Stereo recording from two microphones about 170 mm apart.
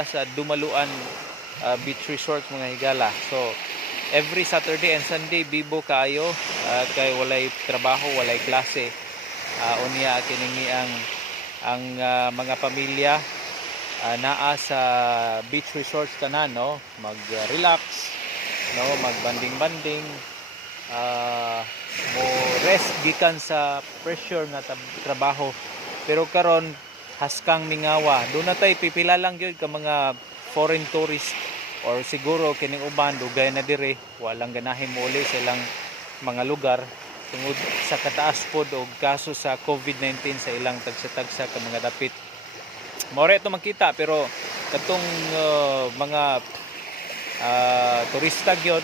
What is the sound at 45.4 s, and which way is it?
Speech, 10° right (ahead or behind).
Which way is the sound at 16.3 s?
25° right (ahead or behind).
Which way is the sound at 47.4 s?
15° right (ahead or behind).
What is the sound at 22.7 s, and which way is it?
Speech, 15° right (ahead or behind).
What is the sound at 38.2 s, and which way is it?
Speech, 15° right (ahead or behind).